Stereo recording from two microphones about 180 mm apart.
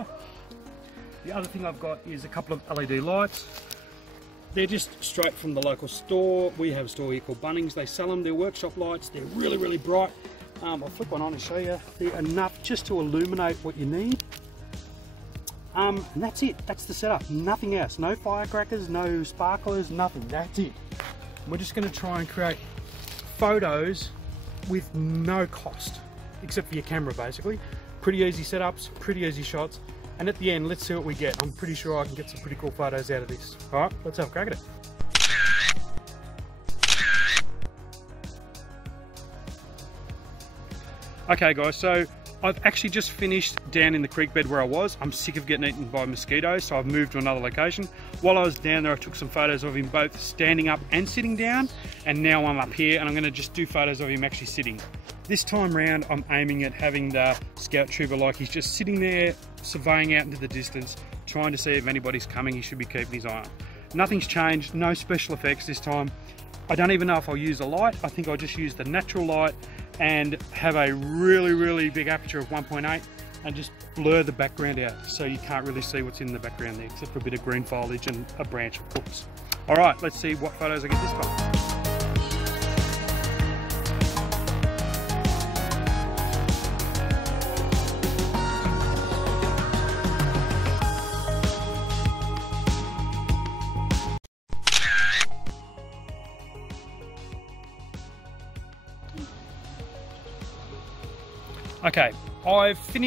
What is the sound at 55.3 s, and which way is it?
Speech, 50° right (ahead or behind).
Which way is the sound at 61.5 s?
55° right (ahead or behind).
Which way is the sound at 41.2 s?
Centre (ahead or behind).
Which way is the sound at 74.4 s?
20° right (ahead or behind).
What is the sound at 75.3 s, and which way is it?
Speech, centre (ahead or behind).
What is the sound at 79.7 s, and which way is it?
Speech, centre (ahead or behind).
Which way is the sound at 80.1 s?
Centre (ahead or behind).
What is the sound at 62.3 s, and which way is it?
Speech, centre (ahead or behind).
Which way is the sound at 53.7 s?
20° right (ahead or behind).